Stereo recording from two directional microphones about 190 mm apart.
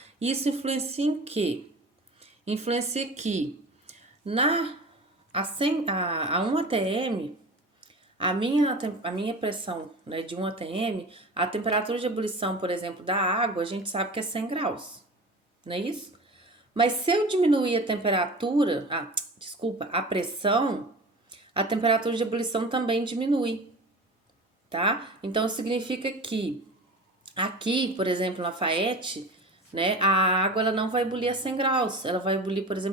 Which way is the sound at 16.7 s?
25° right (ahead or behind).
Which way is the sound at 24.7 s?
25° right (ahead or behind).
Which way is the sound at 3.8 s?
35° right (ahead or behind).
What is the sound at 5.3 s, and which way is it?
Speech, 25° right (ahead or behind).